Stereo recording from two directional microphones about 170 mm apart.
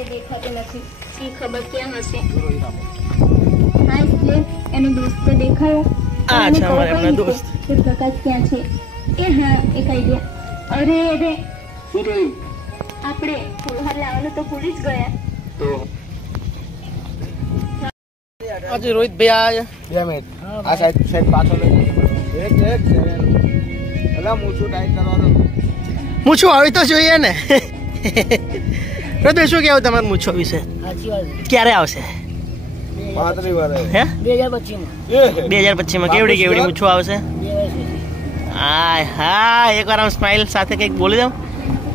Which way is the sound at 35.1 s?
35° left (ahead or behind).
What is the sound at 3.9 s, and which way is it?
Speech, centre (ahead or behind).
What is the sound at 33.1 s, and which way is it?
Speech, 35° left (ahead or behind).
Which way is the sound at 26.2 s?
Centre (ahead or behind).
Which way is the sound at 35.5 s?
5° right (ahead or behind).